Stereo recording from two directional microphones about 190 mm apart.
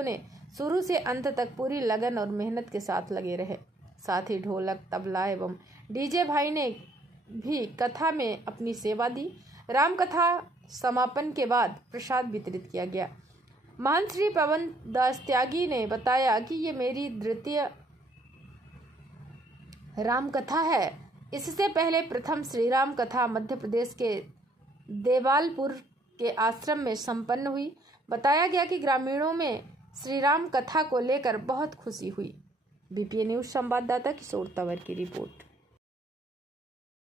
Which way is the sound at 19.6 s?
20° right (ahead or behind).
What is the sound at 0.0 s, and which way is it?
A woman's voice, 15° right (ahead or behind).